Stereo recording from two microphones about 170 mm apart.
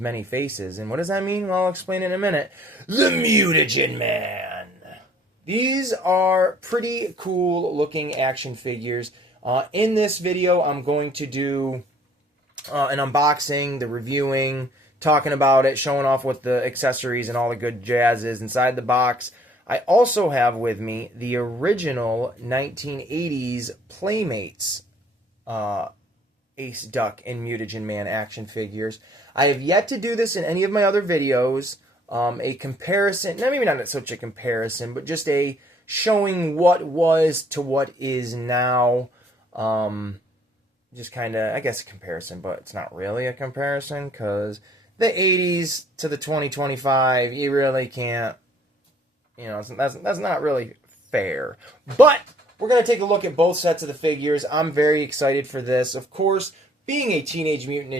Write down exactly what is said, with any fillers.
many faces. And what does that mean? Well, I'll explain in a minute. The Mutagen Man. These are pretty cool looking action figures. Uh, in this video, I'm going to do uh, an unboxing, the reviewing, talking about it, showing off what the accessories and all the good jazz is inside the box. I also have with me the original nineteen eighties Playmates uh, Ace Duck and Mutagen Man action figures. I have yet to do this in any of my other videos. Um, a comparison, no, maybe not such a comparison, but just a showing what was to what is now. Um, just kind of, I guess, a comparison, but it's not really a comparison because the eighties to the twenty twenty-five, you really can't, you know, that's, that's not really fair. But we're going to take a look at both sets of the figures. I'm very excited for this. Of course, being a Teenage Mutant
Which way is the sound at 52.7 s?
30° right (ahead or behind).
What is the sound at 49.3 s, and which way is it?
Speech, 10° right (ahead or behind).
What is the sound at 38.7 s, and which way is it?
Speech, 20° right (ahead or behind).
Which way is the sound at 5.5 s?
30° right (ahead or behind).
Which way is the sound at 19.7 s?
10° right (ahead or behind).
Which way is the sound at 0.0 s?
15° right (ahead or behind).